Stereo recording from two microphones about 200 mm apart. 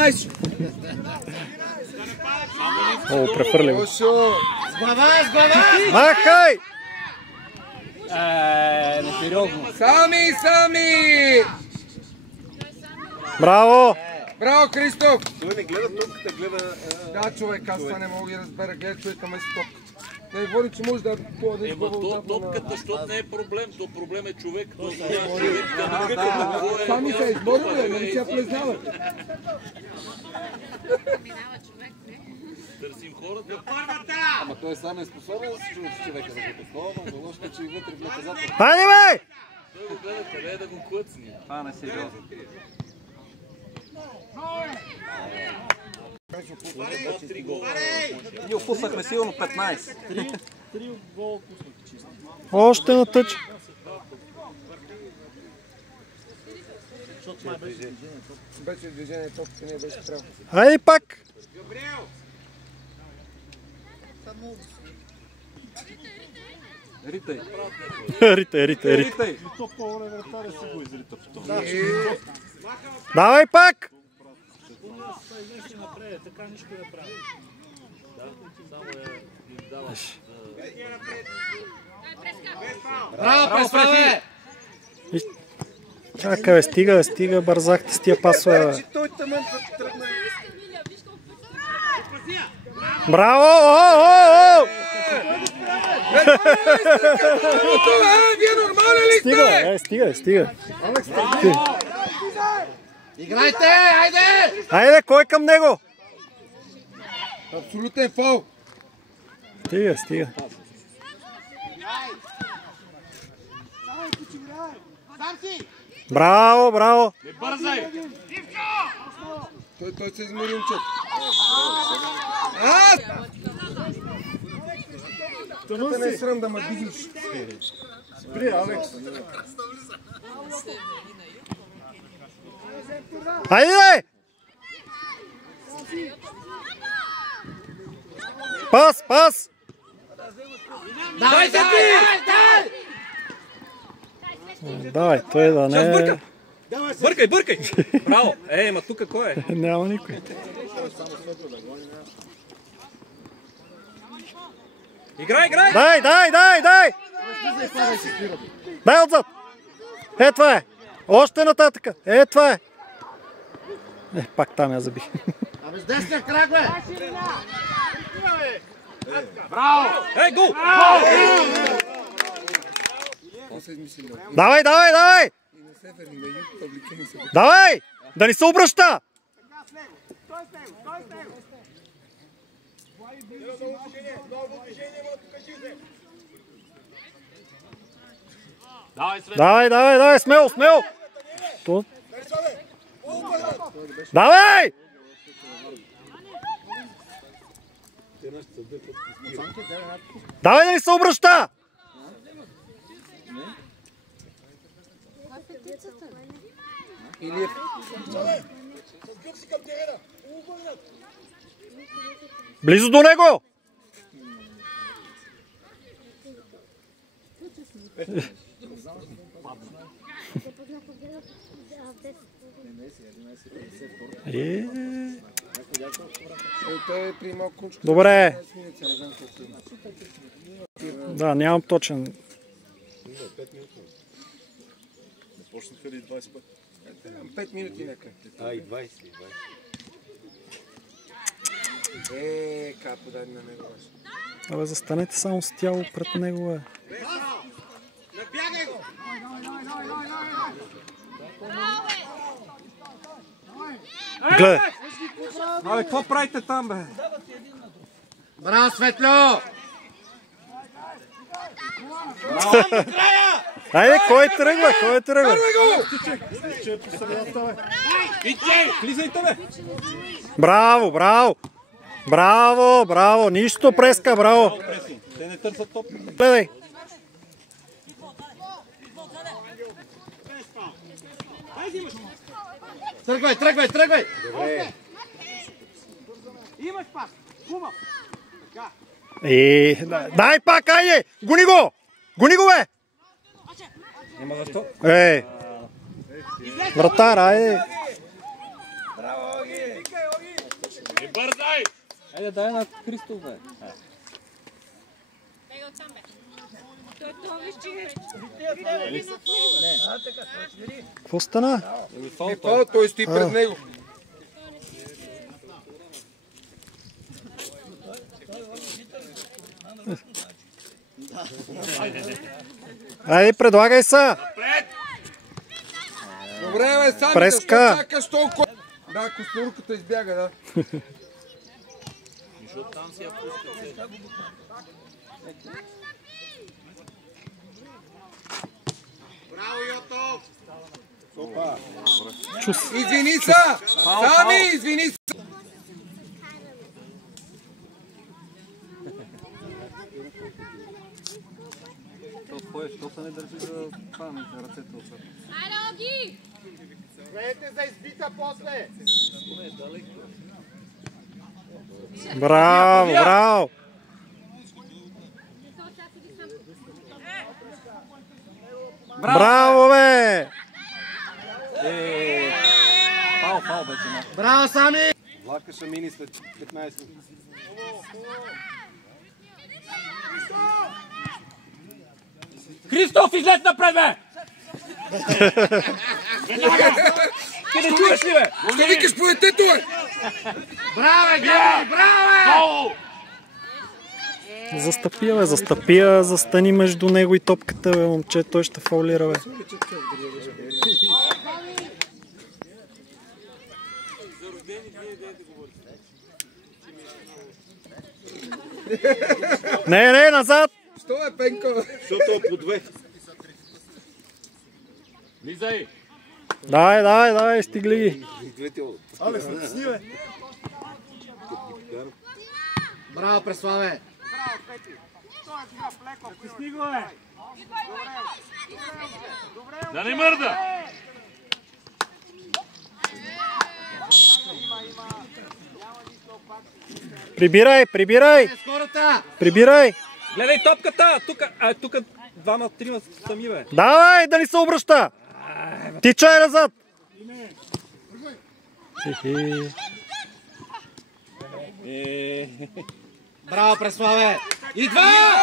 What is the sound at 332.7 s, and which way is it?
A man's voice, 55° right (ahead or behind).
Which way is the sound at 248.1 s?
60° right (ahead or behind).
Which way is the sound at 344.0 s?
35° right (ahead or behind).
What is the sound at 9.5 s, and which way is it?
Speech, 55° right (ahead or behind).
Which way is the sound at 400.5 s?
10° right (ahead or behind).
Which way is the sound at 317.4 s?
30° left (ahead or behind).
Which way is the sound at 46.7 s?
55° right (ahead or behind).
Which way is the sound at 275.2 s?
35° left (ahead or behind).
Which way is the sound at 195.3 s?
50° left (ahead or behind).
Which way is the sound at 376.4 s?
35° right (ahead or behind).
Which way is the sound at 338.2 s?
10° left (ahead or behind).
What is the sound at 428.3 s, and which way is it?
Speech, 60° left (ahead or behind).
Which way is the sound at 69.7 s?
35° left (ahead or behind).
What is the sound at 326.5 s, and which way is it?
Speech, 35° right (ahead or behind).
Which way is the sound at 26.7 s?
55° right (ahead or behind).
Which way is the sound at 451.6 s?
35° left (ahead or behind).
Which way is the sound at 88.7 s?
65° right (ahead or behind).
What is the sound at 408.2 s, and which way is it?
Speech, 60° right (ahead or behind).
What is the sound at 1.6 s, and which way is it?
Vehicle, 40° right (ahead or behind).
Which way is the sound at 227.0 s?
55° right (ahead or behind).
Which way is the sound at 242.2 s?
60° right (ahead or behind).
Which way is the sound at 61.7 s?
60° right (ahead or behind).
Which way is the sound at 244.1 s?
Centre (ahead or behind).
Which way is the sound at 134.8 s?
20° left (ahead or behind).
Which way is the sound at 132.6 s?
50° right (ahead or behind).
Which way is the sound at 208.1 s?
50° left (ahead or behind).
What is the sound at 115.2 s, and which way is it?
A man's voice, 20° right (ahead or behind).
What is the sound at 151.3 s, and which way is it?
Speech, 60° right (ahead or behind).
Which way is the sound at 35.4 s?
55° right (ahead or behind).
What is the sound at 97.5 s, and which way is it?
Speech, 40° right (ahead or behind).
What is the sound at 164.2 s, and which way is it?
Speech, centre (ahead or behind).